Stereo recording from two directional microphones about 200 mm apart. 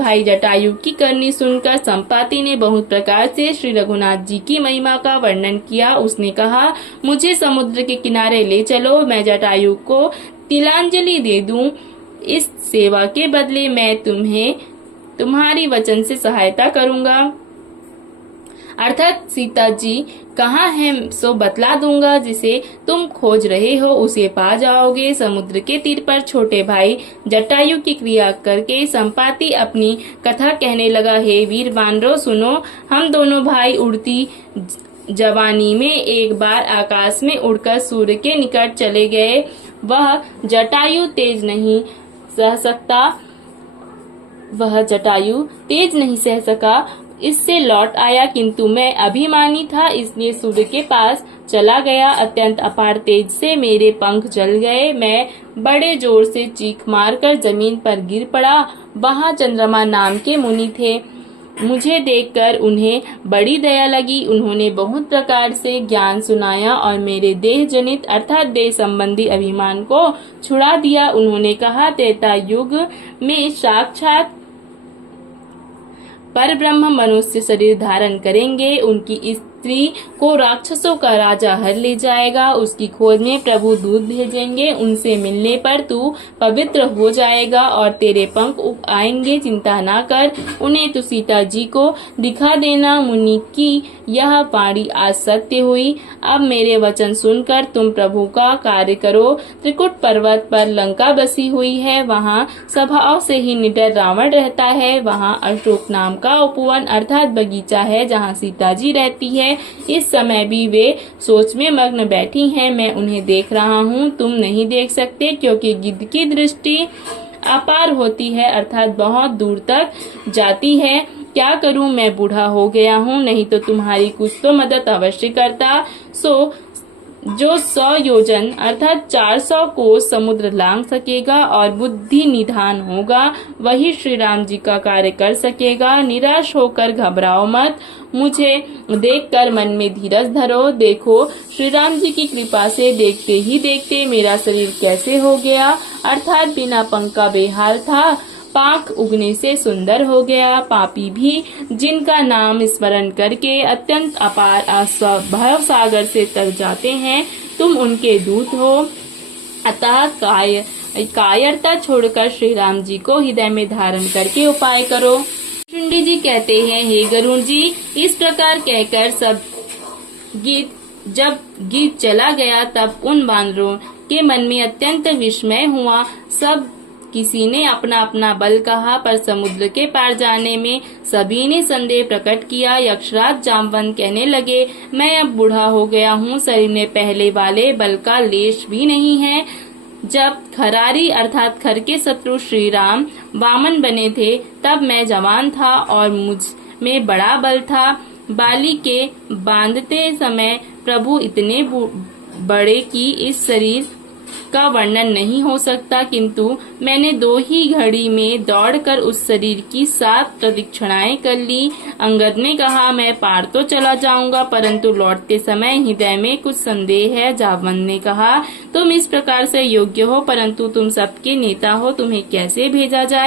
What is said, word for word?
भाई जटायु की करनी सुनकर संपाति ने बहुत प्रकार से श्री रघुनाथ जी की महिमा का वर्णन किया। उसने कहा, मुझे समुद्र के किनारे ले चलो, मैं जटायु को तिलांजलि दे दूं। इस सेवा के बदले मैं तुम्हें तुम्हारी वचन से सहायता करूंगा, अर्थात सीता जी कहाँ है सो बतला दूंगा, जिसे तुम खोज रहे हो उसे पा जाओगे। समुद्र के तीर पर छोटे भाई जटायु की क्रिया करके संपाति अपनी कथा कहने लगा। हे वीर वानरों सुनो, हम दोनों भाई उड़ती जवानी में एक बार आकाश में उड़कर सूर्य के निकट चले गए। वह जटायु तेज नहीं सह सकता वह जटायु तेज नहीं सह सका इससे लौट आया, किंतु मैं अभिमानी था इसलिए सूर्य के पास चला गया। अत्यंत अपार तेज से मेरे पंख जल गए, मैं बड़े जोर से चीख मारकर जमीन पर गिर पड़ा। वहां चंद्रमा नाम के मुनि थे, मुझे देखकर उन्हें बड़ी दया लगी। उन्होंने बहुत प्रकार से ज्ञान सुनाया और मेरे देह जनित अर्थात देह संबंधी अभिमान को छुड़ा दिया। उन्होंने कहा, त्रेता युग में साक्षात पर ब्रह्म मनुष्य शरीर धारण करेंगे, उनकी स्त्री को राक्षसों का राजा हर ले जाएगा, उसकी खोज में प्रभु दूत भेजेंगे, उनसे मिलने पर तू पवित्र हो जाएगा और तेरे पंख उग आएंगे। चिंता ना कर, उन्हें तू सीता जी को दिखा देना। मुनि की यह वाणी आज सत्य हुई। अब मेरे वचन सुनकर तुम प्रभु का कार्य करो। त्रिकुट पर्वत पर लंका बसी हुई है, वहाँ स्वभाव से ही निडर रावण रहता है। वहाँ अशोक नाम का उपवन अर्थात बगीचा है जहाँ सीता जी रहती है। इस समय भी वे सोच में मग्न बैठी हैं, मैं उन्हें देख रहा हूँ, तुम नहीं देख सकते, क्योंकि गिद्ध की दृष्टि अपार होती है अर्थात बहुत दूर तक जाती है। क्या करूँ, मैं बूढ़ा हो गया हूँ, नहीं तो तुम्हारी कुछ तो मदद अवश्य करता। सो जो सौ योजन अर्थात चार सौ कोस समुद्र लांघ सकेगा और बुद्धि निधान होगा, वही श्री राम जी का कार्य कर सकेगा। निराश होकर घबराओ मत, मुझे देखकर मन में धीरज धरो। देखो श्री राम जी की कृपा से देखते ही देखते मेरा शरीर कैसे हो गया, अर्थात बिना पंख का बेहाल था, पांख उगने से सुंदर हो गया। पापी भी जिनका नाम स्मरण करके अत्यंत अपार भव सागर से तर जाते हैं, तुम उनके दूत हो। अतः काय कायरता छोड़कर श्री राम जी को हृदय में धारण करके उपाय करो। शुंडी जी कहते हैं, हे गरुण जी, इस प्रकार कहकर सब गीत जब गीत चला गया तब उन वानरों के मन में अत्यंत विस्मय हुआ। सब किसी ने अपना अपना बल कहा, पर समुद्र के पार जाने में सभी ने संदेह प्रकट किया। यक्षराज जामवंत कहने लगे, मैं अब बूढ़ा हो गया हूँ, शरीर में पहले वाले बल का लेश भी नहीं है। जब खरारी अर्थात खर के शत्रु श्री राम वामन बने थे तब मैं जवान था और मुझ में बड़ा बल था। बाली के बांधते समय प्रभु इतने बड़े कि इस शरीर का वर्णन नहीं हो सकता, किंतु मैंने दो ही घड़ी में दौड़कर उस शरीर की सात प्रदक्षिणाएं कर ली। अंगद ने कहा, मैं पार तो चला जाऊंगा, परंतु लौटते समय हृदय में कुछ संदेह है। जामवंत ने कहा, तुम इस प्रकार से योग्य हो, परंतु तुम सबके नेता हो, तुम्हें कैसे भेजा जाए।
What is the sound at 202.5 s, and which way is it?
A woman's voice, 45° right (ahead or behind).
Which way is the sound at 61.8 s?
35° right (ahead or behind).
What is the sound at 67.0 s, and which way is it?
A woman's voice, 25° right (ahead or behind).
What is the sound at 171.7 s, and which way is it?
Speech, 45° right (ahead or behind).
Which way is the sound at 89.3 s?
30° right (ahead or behind).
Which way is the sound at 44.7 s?
25° right (ahead or behind).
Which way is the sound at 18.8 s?
40° right (ahead or behind).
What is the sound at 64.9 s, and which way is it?
Speech, 20° right (ahead or behind).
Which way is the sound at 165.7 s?
40° right (ahead or behind).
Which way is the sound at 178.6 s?
45° right (ahead or behind).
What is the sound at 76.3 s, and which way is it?
A woman's voice, 40° right (ahead or behind).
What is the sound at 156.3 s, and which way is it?
Speech, 35° right (ahead or behind).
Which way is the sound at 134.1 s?
40° right (ahead or behind).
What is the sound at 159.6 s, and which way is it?
Speech, 30° right (ahead or behind).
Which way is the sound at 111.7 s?
30° right (ahead or behind).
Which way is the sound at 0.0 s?
40° right (ahead or behind).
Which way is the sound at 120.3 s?
35° right (ahead or behind).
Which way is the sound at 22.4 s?
40° right (ahead or behind).